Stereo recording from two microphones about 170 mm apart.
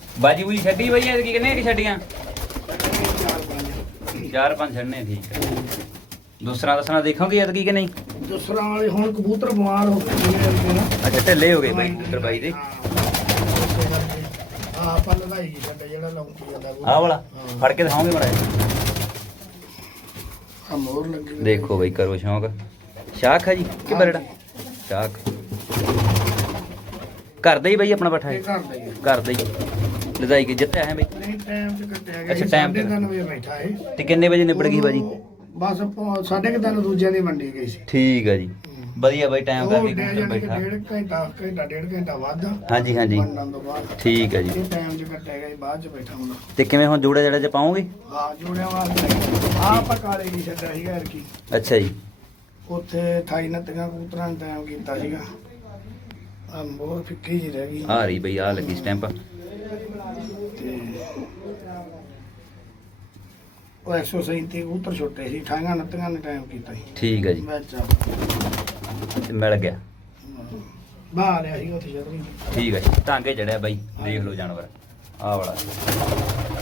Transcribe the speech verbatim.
ਬਾਜੀ ਬੂਜੀ ਛੱਡੀ ਬਈ ਐਤਕੀ ਕਿੰਨੇ ਕਿ ਛੱਡੀਆਂ ਚਾਰ ਪੰਜ ਛੱਡਨੇ ਠੀਕ ਹੈ ਦੂਸਰਾ ਦੱਸਣਾ ਦੇਖੋਗੇ ਐਤਕੀ ਕਿ ਨਹੀਂ ਦੂਸਰਾ ਵਾਲੇ ਹੁਣ ਕਬੂਤਰ ਬਿਮਾਰ ਹੋ ਗਏ ਅੱਛਾ ਢਿੱਲੇ ਹੋ ਗਏ ਬਾਈ ਕਬੂਤਰ ਬਾਈ ਦੇ ਆ ਪੱਲ ਦਾ ਹੀ ਛੱਡ ਜਿਹੜਾ ਲਾਉਂਦੀ ਜਾਂਦਾ ਆਹ ਵਾਲਾ ਫੜ ਕੇ ਦਿਖਾਓਗੇ ਮਾੜਾ ਆ ਮੋਰ ਲੱਗੀ ਦੇਖੋ ਬਈ ਕਰੋ ਸ਼ੌਂਕ ਸ਼ਾਖ ਹੈ ਜੀ ਕਿ ਬਰੜਾ ਸ਼ਾਖ ਘਰ ਦਾ ਹੀ ਬਈ ਆਪਣਾ ਪੱਠਾ ਹੈ ਘਰ ਦਾ ਹੀ ਲਦਾਈ ਕੇ ਜਿੱਤਿਆ ਹੈ ਬਈ ਨਹੀਂ ਟਾਈਮ ਤੇ ਕੱਟਿਆ ਗਿਆ ਅੱਛਾ ਟਾਈਮ ਤੇ ਤਿੰਨ ਵਜੇ ਬੈਠਾ ਹੈ ਤੇ ਕਿੰਨੇ ਵਜੇ ਨਿਬੜ ਗਈ ਬਾਜੀ ਬਸ ਸਾਢੇ ਤਿੰਨ ਦੂਜਿਆਂ ਦੀ ਮੰਡੀ ਗਈ ਸੀ ਠੀਕ ਹੈ ਜੀ ਵਧੀਆ ਬਾਈ ਟਾਈਮ ਦਾ ਵੀ ਕਬੂਤਰ ਬੈਠਾ ਡੇਢ ਘੰਟਾ ਘੰਟਾ ਡੇਢ ਘੰਟਾ ਵੱਧ ਹਾਂਜੀ ਹਾਂਜੀ ਮੰਡਣ ਤੋਂ ਬਾਅਦ ਠੀਕ ਹੈ ਜੀ ਇਹ ਟਾਈਮ ਚ ਕੱਟਿਆ ਗਿਆ ਬਾਅਦ ਚ ਬੈਠਾ ਹੁੰਦਾ ਤੇ ਕਿਵੇਂ ਹੁਣ ਜੋੜਾ ਜਿਹੜਾ ਚ ਪਾਉਂਗੇ ਹਾਂ ਜੋੜਿਆਂ ਵਾਸਤੇ ਆ ਆਪਾਂ ਕਾਲੇ ਦੀ ਛੱਡਿਆ ਸੀਗਾ ਯਾਰ ਕੀ ਅੱਛਾ ਜੀ ਉੱਥੇ ਅਠਾਈ ਉਨੱਤੀਆਂ ਕਬੂਤਰਾਂ ਨੇ ਟਾਈਮ ਕੀਤਾ ਸੀਗਾ ਆ ਬਹੁਤ ਫਿੱਕੀ ਜਿਹੀ ਰਹਿ ਗਈ ਆ ਰਹੀ ਬਈ ਆ ਲੱਗੀ ਸਟੈਂਪ ਉਹ ਇੱਕ ਸੌ ਸੈਂਤੀ ਕਬੂਤਰ ਛੋਟੇ ਸੀ ਅਠਾਈ ਉਨੱਤੀਆਂ ਨੇ ਟਾਈਮ ਕੀਤਾ ਸੀ ਠੀਕ ਹੈ ਜੀ ਤੇ ਮਿਲ ਗਿਆ ਬਾਹਰ ਲਿਆ ਸੀ ਉੱਥੇ ਜਦੋਂ ਠੀਕ ਹੈ ਜੀ ਟਾਂਗੇ ਚੜਿਆ ਬਾਈ ਦੇਖ ਲਓ ਜਾਨਵਰ ਆਹ ਵਾਲਾ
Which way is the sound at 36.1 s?
5° left (ahead or behind).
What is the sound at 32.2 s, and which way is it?
Speech, centre (ahead or behind).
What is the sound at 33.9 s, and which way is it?
Speech, centre (ahead or behind).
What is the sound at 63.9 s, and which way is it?
Speech, 15° left (ahead or behind).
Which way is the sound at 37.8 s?
85° right.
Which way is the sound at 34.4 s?
20° left (ahead or behind).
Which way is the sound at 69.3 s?
15° left (ahead or behind).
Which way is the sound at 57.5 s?
25° left (ahead or behind).